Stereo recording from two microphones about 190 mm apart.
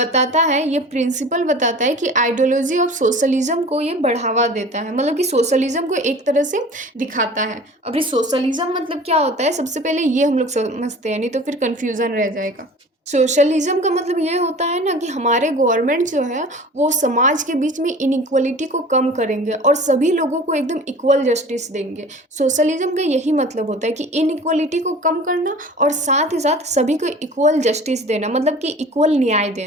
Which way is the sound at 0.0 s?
35° right (ahead or behind).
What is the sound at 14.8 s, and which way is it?
A woman's voice, 35° right (ahead or behind).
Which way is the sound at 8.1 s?
30° right (ahead or behind).